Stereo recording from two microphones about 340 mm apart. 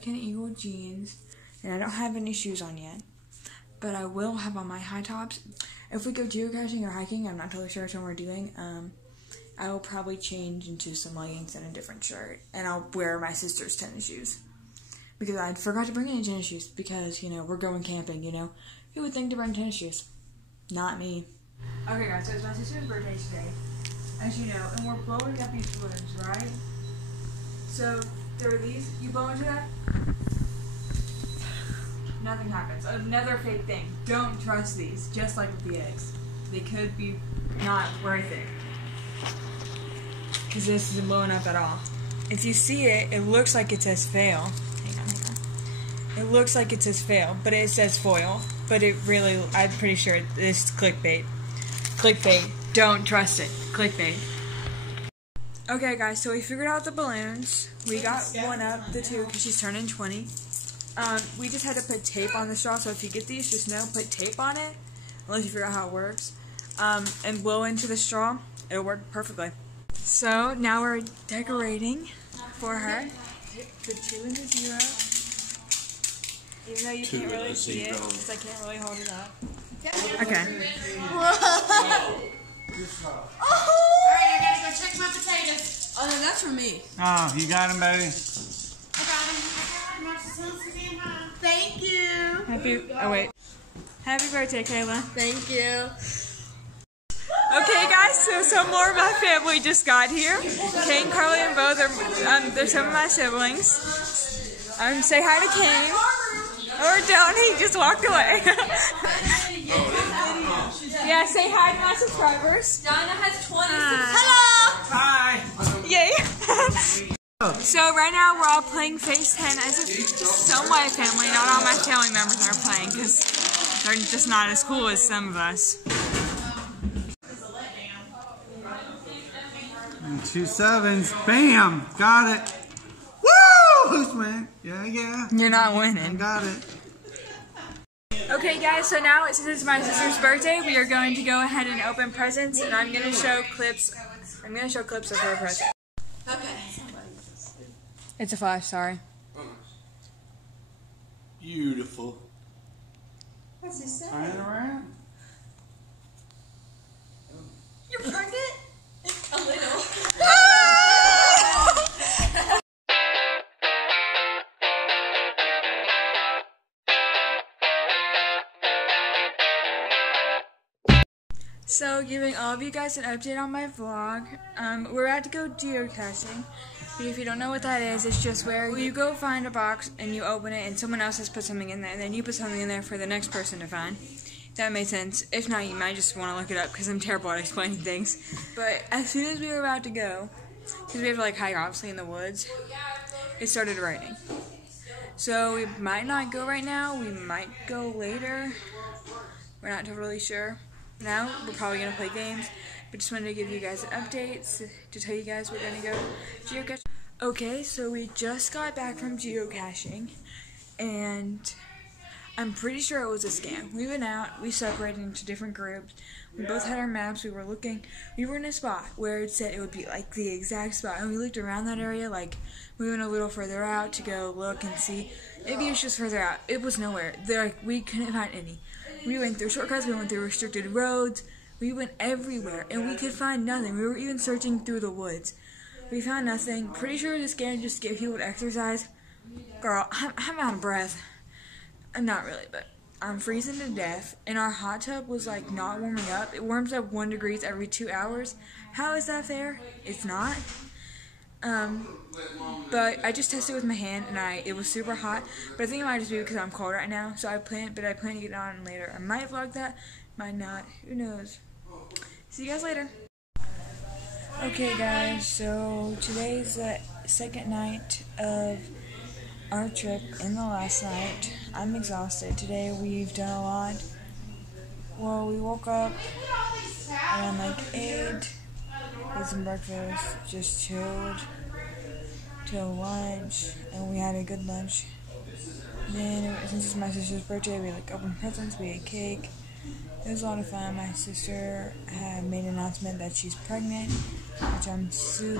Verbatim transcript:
American Eagle jeans, and I don't have any shoes on yet, but I will have on my high tops. If we go geocaching or hiking, I'm not totally sure which one we're doing, um, I will probably change into some leggings and a different shirt, and I'll wear my sister's tennis shoes, because I forgot to bring any tennis shoes, because, you know, we're going camping, you know, who would think to bring tennis shoes? Not me. Okay guys, so it's my sister's birthday today, as you know, and we're blowing up these balloons, right? So, there are these, you blow into that, nothing happens. Another fake thing. Don't trust these, just like with the eggs. They could be not worth it, because this isn't blowing up at all. If you see it, it looks like it says fail. Hang on, hang on. It looks like it says fail, but it says foil. But it really, I'm pretty sure this is clickbait. Clickbait. Don't trust it. Clickbait. Okay, guys, so we figured out the balloons. We got one up, the two, because she's turning twenty. Um, we just had to put tape on the straw, so if you get these, just know, put tape on it, unless you figure out how it works, um, and blow into the straw. It'll work perfectly. So, now we're decorating for her. The two and the zero. Even though you two can't really see it, because I can't really hold it up. Okay. Whoa! Oh! Alright, I gotta go check my potatoes. Oh, no, that's for me. Oh, you got them, baby? I got them. I got them. Thank you. Happy, oh, wait. Happy birthday, Kayla. Thank you. Okay, guys, so some more of my family just got here. Kane, Carly, and Bo, they're, um, they're some of my siblings. Um, say hi to Kane. Or don't, he just walked away. Yeah, say hi to my subscribers. Donna has twenty-six. Hello! Hi! Yay! So right now we're all playing Phase ten as if some of my family, not all my family members are playing, because they're just not as cool as some of us. And two sevens. Bam! Got it! Woo! Who's winning? Yeah, yeah. You're not winning. I got it. Okay guys, so now since it's my sister's birthday, we are going to go ahead and open presents, and I'm going to show clips, I'm going to show clips of her present. Okay. It's a flash, sorry. Beautiful. What's he saying? Right. You're pregnant? A little. So, giving all of you guys an update on my vlog. Um, we're about to go geocaching. If you don't know what that is, it's just where you go find a box and you open it and someone else has put something in there, and then you put something in there for the next person to find. If that makes sense. If not, you might just want to look it up because I'm terrible at explaining things. But as soon as we were about to go, because we have to like hike obviously in the woods, it started raining. So we might not go right now. We might go later. We're not totally sure. Now, we're probably going to play games, but just wanted to give you guys an update to tell you guys we're going to go geocaching. Okay, so we just got back from geocaching, and I'm pretty sure it was a scam. We went out, we separated into different groups, we both had our maps, we were looking, we were in a spot where it said it would be like the exact spot, and we looked around that area, like we went a little further out to go look and see. Maybe it was just further out. It was nowhere. There, like, we couldn't find any. We went through shortcuts, we went through restricted roads, we went everywhere, and we could find nothing. We were even searching through the woods. We found nothing. Pretty sure this game just gave people exercise. Girl, I'm, I'm out of breath. I'm not really, but I'm freezing to death, and our hot tub was, like, not warming up. It warms up one degree every two hours. How is that fair? It's not. Um, but I just tested with my hand, and I it was super hot, but I think it might just be because I'm cold right now, so I plan, but I plan to get it on later. I might vlog that, might not, who knows. See you guys later. Okay guys, so today's the second night of our trip and the last night. I'm exhausted. Today we've done a lot. Well, we woke up around like eight. Ate some breakfast, just chilled till lunch, and we had a good lunch. Then, since it's my sister's birthday, we like opened presents, we ate cake. It was a lot of fun. My sister had made an announcement that she's pregnant, which I'm super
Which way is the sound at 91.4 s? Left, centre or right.
Left.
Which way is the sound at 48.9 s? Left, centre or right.
Right.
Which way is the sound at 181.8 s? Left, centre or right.
Centre.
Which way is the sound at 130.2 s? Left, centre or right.
Centre.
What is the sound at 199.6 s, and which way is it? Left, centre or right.
A woman's voice, centre.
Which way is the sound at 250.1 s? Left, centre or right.
Centre.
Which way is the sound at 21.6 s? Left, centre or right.
Right.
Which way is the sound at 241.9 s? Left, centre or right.
Centre.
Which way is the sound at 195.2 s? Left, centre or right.
Centre.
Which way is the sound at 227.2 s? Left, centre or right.
Centre.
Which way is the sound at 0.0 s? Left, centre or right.
Centre.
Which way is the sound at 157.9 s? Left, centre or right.
Centre.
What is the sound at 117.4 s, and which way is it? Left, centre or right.
Speech, centre.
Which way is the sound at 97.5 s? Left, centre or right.
Centre.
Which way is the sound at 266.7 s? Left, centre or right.
Centre.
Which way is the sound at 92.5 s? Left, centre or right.
Centre.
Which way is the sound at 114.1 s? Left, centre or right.
Centre.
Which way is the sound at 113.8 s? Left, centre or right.
Centre.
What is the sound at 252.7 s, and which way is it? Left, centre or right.
A woman's voice, centre.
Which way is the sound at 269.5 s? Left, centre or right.
Centre.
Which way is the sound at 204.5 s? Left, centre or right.
Centre.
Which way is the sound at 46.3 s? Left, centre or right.
Right.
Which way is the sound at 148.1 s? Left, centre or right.
Centre.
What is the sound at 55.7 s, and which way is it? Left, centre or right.
A woman's voice, centre.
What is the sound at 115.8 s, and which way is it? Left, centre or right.
Music, centre.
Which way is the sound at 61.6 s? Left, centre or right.
Centre.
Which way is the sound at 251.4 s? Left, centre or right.
Centre.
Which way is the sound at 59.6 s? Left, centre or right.
Centre.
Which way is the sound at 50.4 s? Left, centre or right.
Right.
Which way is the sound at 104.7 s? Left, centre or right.
Centre.